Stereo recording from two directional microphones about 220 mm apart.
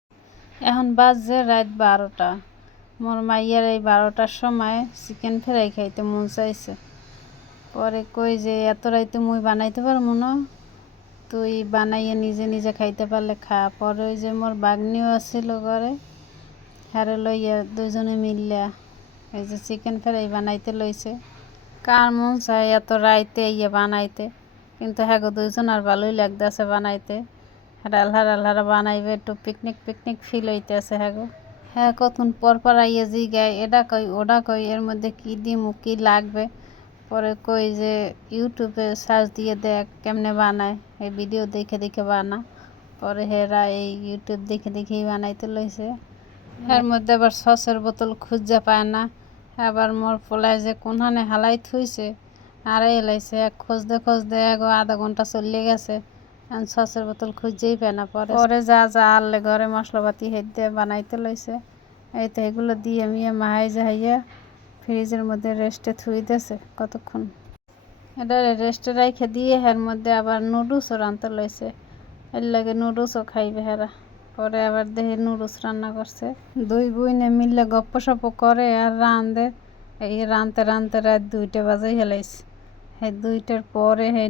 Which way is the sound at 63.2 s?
25° left (ahead or behind).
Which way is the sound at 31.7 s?
35° left (ahead or behind).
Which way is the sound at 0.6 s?
35° left (ahead or behind).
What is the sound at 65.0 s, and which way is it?
Speech, 30° left (ahead or behind).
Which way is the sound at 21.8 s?
25° left (ahead or behind).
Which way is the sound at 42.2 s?
30° left (ahead or behind).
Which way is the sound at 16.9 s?
30° left (ahead or behind).